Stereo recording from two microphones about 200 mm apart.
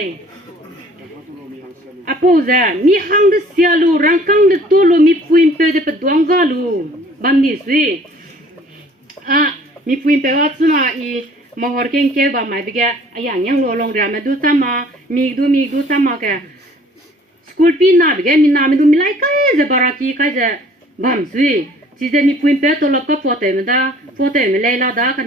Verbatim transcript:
Apoza mi hang de sialu rangkang de tolo mi puin pe de peduangalu bandi sui a mi puin pe watsuna i mahor ken ke ba mai biga ayang yang lo long rama du tama mi du mi du tama ka school pi na biga mi na mi du mi lai kai je baraki kai je bam sui ji je mi puin pe to lo ka pote me da pote me leila da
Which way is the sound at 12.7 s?
40° right (ahead or behind).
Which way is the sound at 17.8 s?
40° right (ahead or behind).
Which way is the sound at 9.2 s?
45° right (ahead or behind).